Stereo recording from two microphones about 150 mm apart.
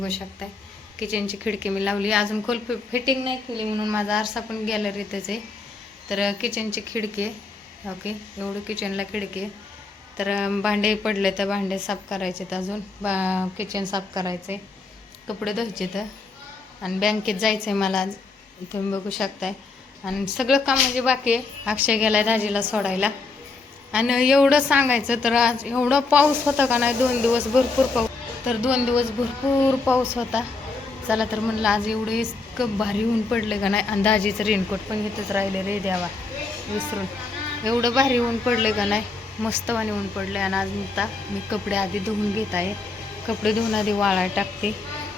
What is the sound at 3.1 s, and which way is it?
A woman's voice, 35° right (ahead or behind).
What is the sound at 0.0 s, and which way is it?
A woman's voice, 5° left (ahead or behind).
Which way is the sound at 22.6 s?
10° right (ahead or behind).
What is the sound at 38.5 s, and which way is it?
A woman's voice, 5° right (ahead or behind).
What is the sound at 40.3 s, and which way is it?
A woman's voice, 5° right (ahead or behind).